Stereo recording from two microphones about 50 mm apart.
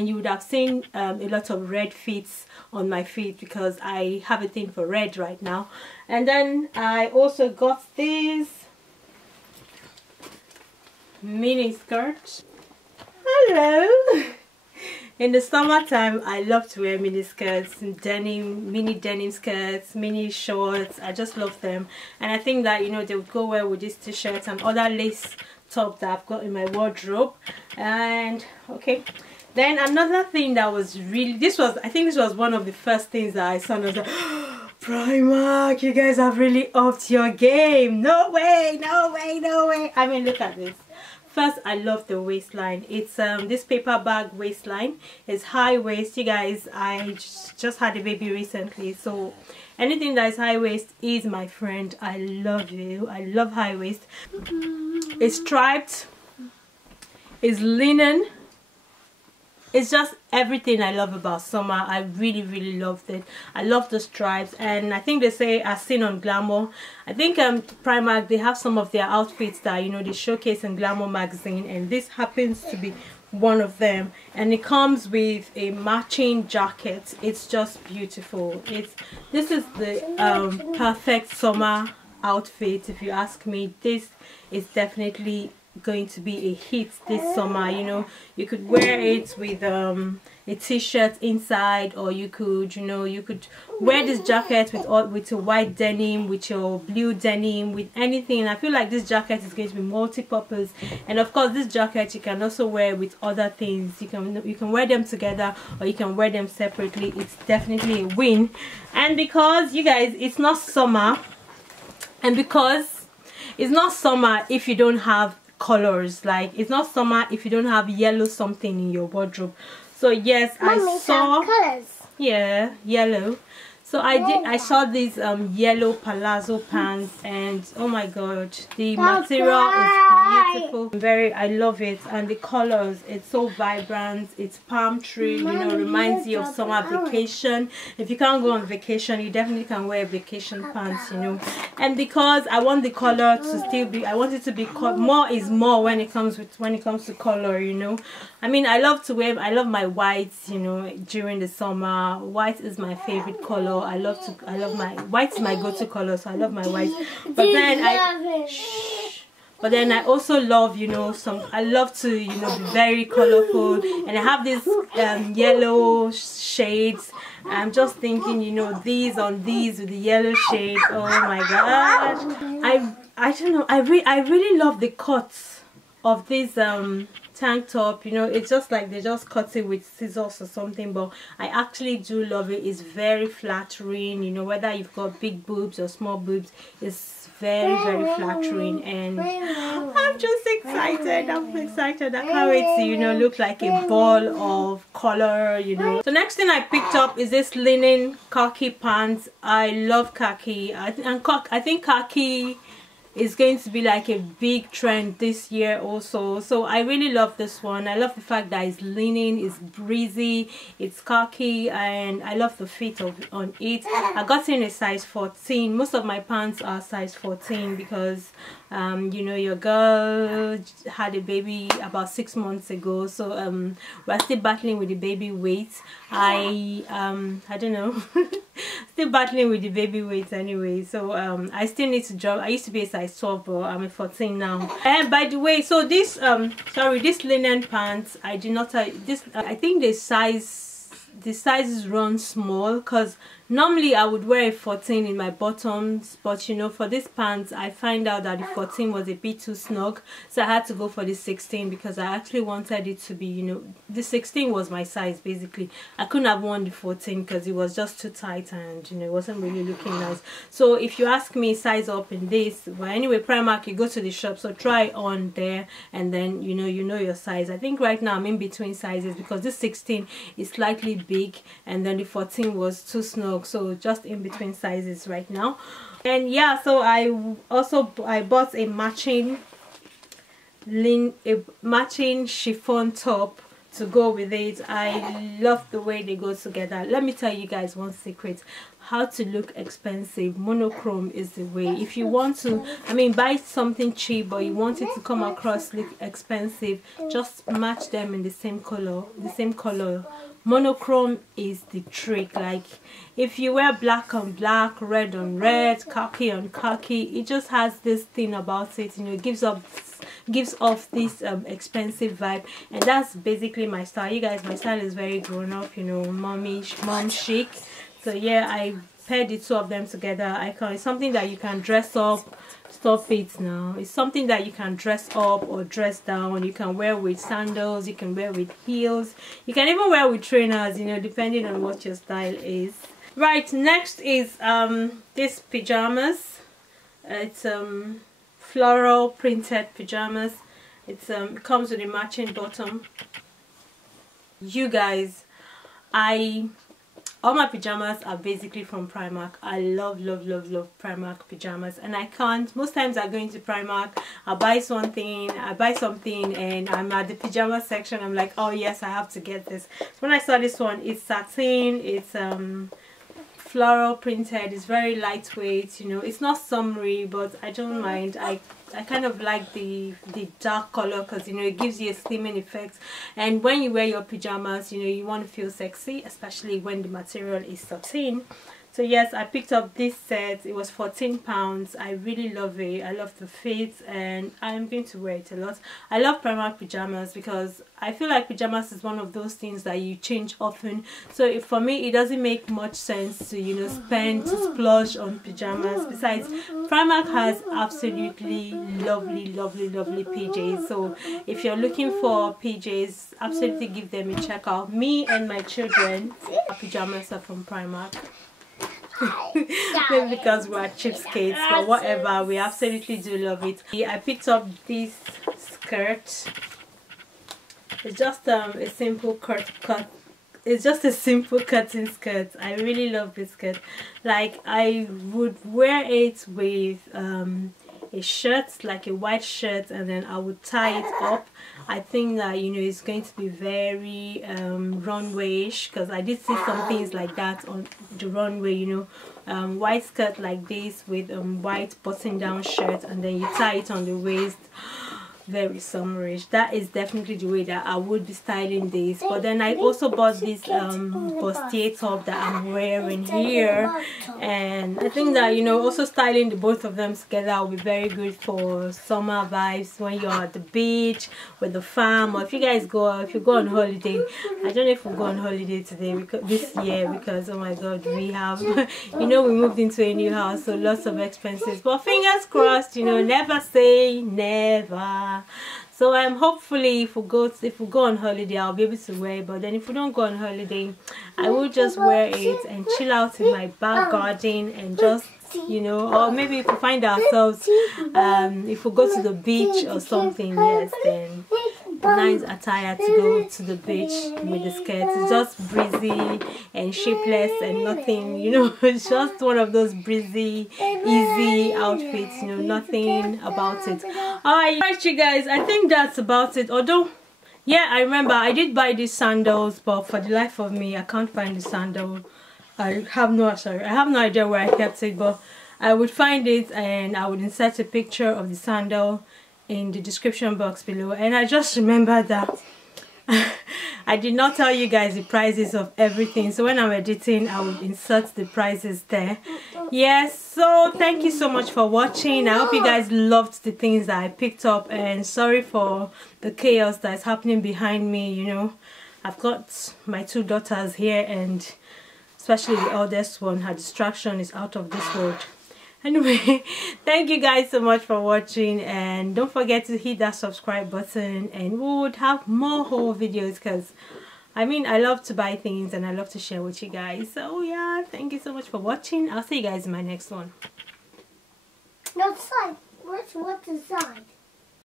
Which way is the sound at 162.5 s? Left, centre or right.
Centre.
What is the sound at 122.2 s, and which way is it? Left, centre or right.
Speech, centre.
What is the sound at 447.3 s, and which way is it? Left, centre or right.
Speech, centre.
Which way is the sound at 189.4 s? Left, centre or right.
Centre.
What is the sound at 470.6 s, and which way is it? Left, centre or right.
A child's voice, centre.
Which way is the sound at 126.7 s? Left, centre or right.
Centre.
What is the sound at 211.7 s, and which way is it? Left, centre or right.
Speech, centre.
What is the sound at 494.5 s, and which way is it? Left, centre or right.
Speech, centre.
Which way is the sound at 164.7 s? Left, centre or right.
Centre.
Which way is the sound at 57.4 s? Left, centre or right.
Centre.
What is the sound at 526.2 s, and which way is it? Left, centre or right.
Speech, centre.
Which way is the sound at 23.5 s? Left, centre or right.
Centre.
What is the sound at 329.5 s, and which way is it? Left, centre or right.
Speech, centre.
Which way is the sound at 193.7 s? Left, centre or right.
Centre.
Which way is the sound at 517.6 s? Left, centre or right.
Centre.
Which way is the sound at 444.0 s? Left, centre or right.
Centre.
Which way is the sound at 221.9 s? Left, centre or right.
Centre.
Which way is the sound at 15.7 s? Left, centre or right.
Centre.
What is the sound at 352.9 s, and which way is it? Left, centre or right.
Speech, centre.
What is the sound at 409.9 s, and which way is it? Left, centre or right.
A woman's voice, right.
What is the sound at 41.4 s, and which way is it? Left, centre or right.
Speech, centre.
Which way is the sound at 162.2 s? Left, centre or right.
Centre.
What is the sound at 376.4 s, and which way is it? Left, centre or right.
A woman's voice, centre.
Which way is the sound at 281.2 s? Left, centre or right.
Centre.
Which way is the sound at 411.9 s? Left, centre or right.
Centre.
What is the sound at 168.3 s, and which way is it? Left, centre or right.
Speech, centre.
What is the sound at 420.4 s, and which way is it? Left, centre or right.
A woman's voice, centre.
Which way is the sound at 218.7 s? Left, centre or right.
Centre.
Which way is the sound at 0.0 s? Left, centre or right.
Centre.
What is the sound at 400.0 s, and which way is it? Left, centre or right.
A woman's voice, centre.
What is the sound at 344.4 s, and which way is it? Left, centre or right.
A woman's voice, centre.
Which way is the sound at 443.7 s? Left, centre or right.
Right.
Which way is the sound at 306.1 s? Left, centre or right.
Centre.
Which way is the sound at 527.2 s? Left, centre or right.
Right.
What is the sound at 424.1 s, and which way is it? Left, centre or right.
Speech, centre.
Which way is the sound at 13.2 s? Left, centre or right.
Right.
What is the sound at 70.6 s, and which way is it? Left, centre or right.
Speech, centre.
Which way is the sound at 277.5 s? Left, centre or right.
Centre.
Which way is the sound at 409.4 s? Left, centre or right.
Centre.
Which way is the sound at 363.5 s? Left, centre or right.
Centre.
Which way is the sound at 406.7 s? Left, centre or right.
Right.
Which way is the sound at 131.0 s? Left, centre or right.
Centre.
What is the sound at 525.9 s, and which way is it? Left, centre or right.
Speech, right.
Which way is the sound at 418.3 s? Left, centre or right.
Centre.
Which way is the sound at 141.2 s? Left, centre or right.
Centre.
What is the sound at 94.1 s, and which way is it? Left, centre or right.
A woman's voice, centre.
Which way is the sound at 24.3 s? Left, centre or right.
Centre.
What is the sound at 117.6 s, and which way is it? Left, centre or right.
Speech, centre.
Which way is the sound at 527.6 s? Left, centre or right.
Centre.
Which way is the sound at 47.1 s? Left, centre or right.
Centre.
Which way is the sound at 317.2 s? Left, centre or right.
Centre.